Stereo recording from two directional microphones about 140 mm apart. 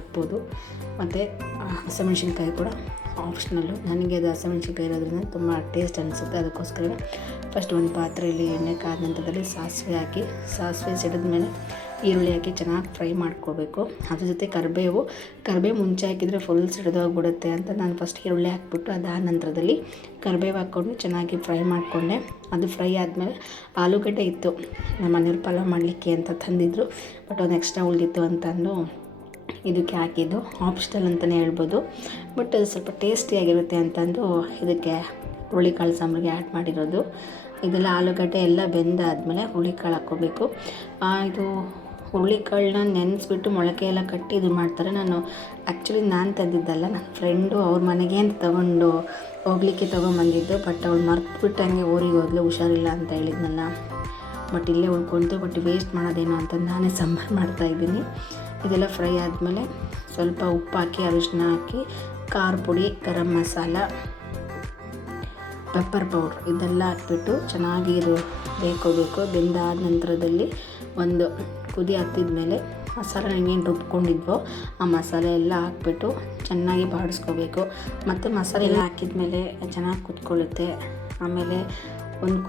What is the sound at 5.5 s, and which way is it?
Speech, 15° left (ahead or behind).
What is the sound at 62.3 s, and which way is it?
A woman's voice, 15° left (ahead or behind).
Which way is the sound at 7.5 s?
10° left (ahead or behind).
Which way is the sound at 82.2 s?
15° left (ahead or behind).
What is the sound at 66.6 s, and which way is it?
A woman's voice, 15° left (ahead or behind).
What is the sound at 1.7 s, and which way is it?
Speech, 25° left (ahead or behind).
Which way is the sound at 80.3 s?
20° left (ahead or behind).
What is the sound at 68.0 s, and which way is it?
Speech, centre (ahead or behind).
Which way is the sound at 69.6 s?
15° left (ahead or behind).